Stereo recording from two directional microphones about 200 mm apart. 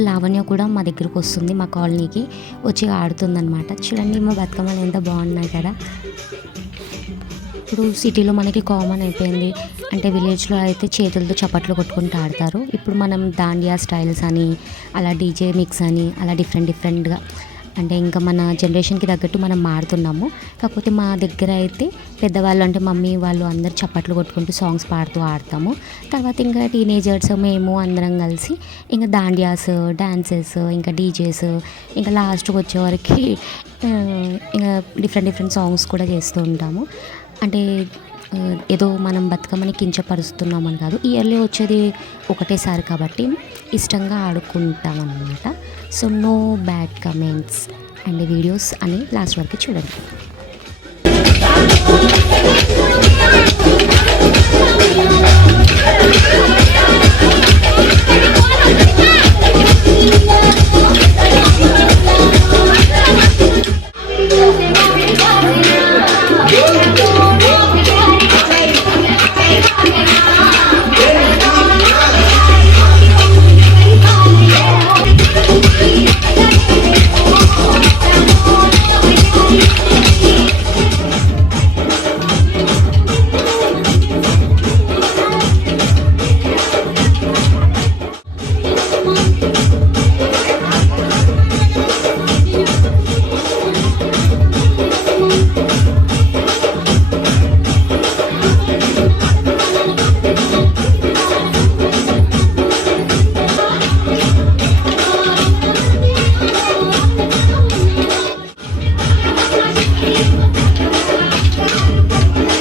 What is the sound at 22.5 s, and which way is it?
Speech, 45° left (ahead or behind).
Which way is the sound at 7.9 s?
40° left (ahead or behind).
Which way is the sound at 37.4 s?
40° left (ahead or behind).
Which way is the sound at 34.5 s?
40° left (ahead or behind).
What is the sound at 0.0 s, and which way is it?
Speech, 45° left (ahead or behind).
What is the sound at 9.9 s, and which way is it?
Speech, 40° left (ahead or behind).